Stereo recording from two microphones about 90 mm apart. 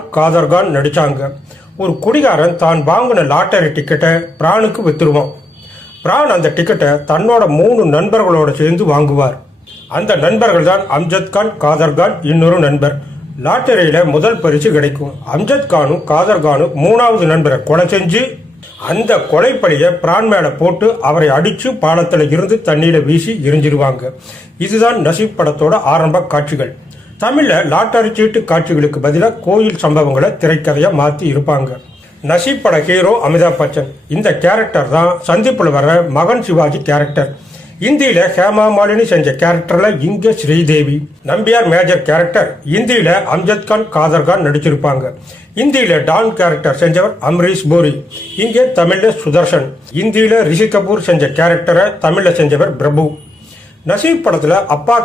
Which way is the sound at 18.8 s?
20° left (ahead or behind).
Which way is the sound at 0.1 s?
20° left (ahead or behind).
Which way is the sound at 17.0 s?
15° left (ahead or behind).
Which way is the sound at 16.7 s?
5° left (ahead or behind).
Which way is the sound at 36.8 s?
15° left (ahead or behind).